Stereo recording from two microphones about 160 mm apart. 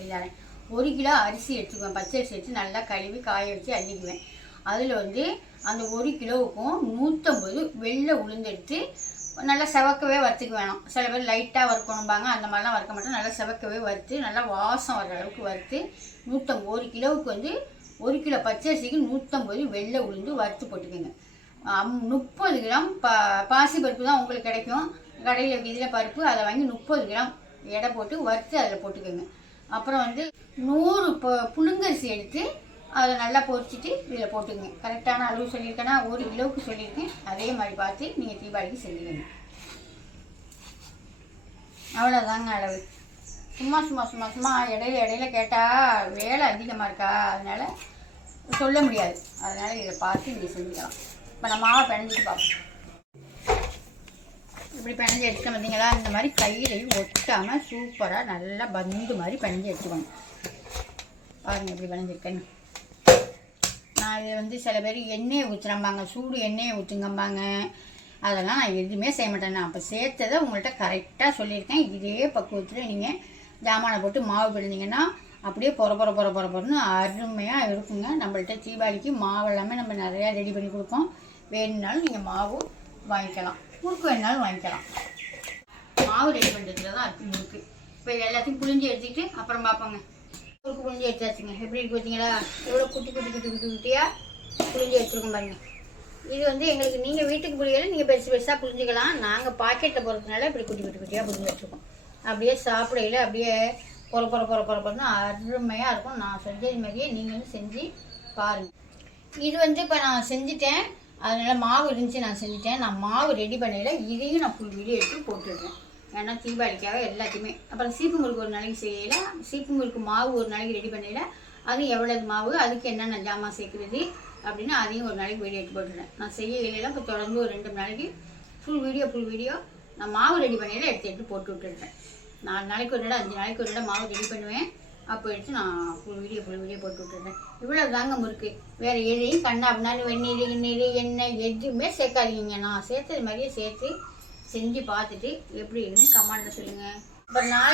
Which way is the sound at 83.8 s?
20° left (ahead or behind).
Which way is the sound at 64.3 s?
20° left (ahead or behind).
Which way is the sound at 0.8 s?
Centre (ahead or behind).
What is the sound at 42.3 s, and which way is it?
A woman's voice, centre (ahead or behind).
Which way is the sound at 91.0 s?
20° left (ahead or behind).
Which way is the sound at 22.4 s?
Centre (ahead or behind).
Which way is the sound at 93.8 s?
20° left (ahead or behind).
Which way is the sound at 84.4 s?
20° left (ahead or behind).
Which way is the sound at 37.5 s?
Centre (ahead or behind).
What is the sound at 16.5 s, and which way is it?
A woman's voice, centre (ahead or behind).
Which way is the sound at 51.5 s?
Centre (ahead or behind).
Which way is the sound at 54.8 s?
15° left (ahead or behind).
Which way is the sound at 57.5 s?
20° left (ahead or behind).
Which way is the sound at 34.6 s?
Centre (ahead or behind).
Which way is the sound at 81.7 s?
20° left (ahead or behind).